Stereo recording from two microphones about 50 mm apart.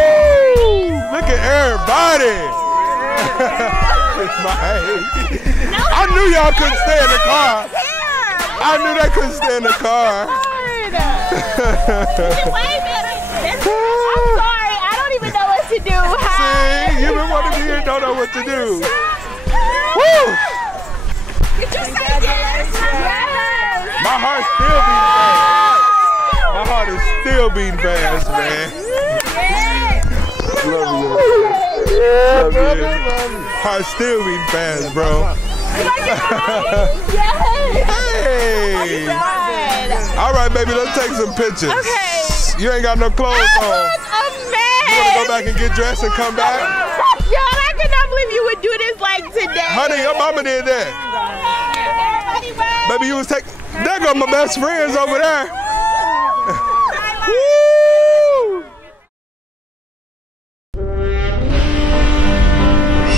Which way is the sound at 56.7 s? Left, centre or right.
Centre.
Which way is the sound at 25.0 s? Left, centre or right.
Centre.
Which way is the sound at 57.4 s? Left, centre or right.
Centre.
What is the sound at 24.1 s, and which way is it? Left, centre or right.
Speech, left.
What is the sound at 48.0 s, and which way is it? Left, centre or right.
Speech, left.